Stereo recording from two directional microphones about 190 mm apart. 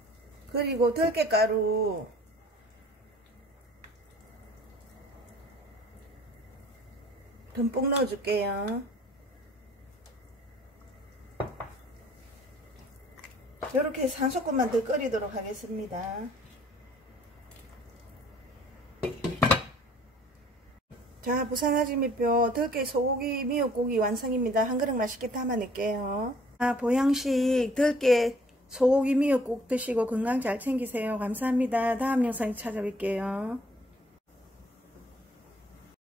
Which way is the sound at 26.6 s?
5° right (ahead or behind).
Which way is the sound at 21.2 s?
50° right (ahead or behind).